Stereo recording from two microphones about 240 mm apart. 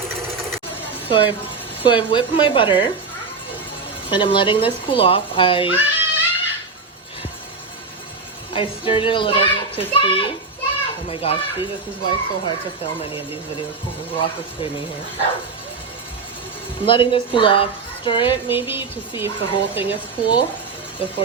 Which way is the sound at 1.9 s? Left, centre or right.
Centre.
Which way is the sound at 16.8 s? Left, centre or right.
Left.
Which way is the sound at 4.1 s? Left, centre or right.
Centre.